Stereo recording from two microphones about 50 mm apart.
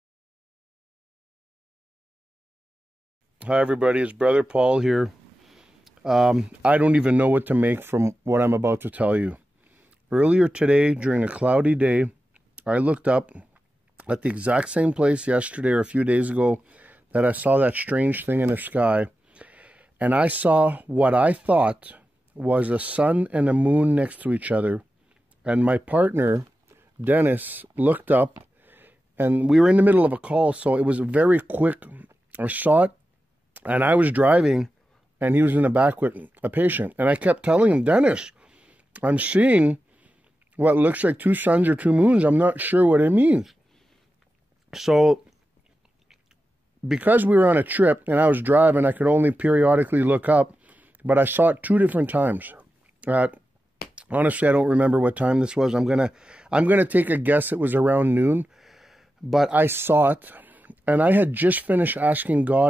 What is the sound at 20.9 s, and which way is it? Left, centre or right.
Speech, right.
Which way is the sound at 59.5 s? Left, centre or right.
Right.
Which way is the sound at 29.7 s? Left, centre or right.
Right.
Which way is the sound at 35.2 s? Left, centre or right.
Right.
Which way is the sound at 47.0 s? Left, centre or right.
Right.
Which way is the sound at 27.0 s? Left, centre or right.
Right.